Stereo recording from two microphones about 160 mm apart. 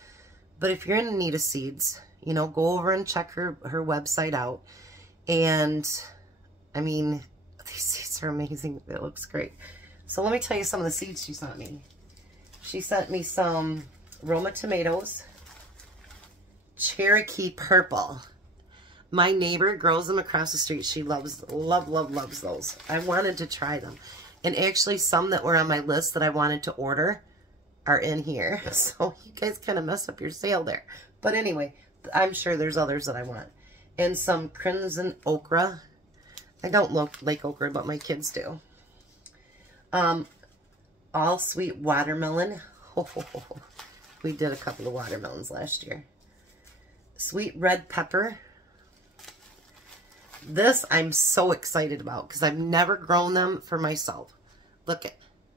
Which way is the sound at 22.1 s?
Centre (ahead or behind).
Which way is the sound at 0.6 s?
15° right (ahead or behind).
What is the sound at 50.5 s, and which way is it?
Speech, 15° right (ahead or behind).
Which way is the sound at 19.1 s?
30° right (ahead or behind).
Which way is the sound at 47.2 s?
10° right (ahead or behind).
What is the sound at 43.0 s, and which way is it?
Speech, centre (ahead or behind).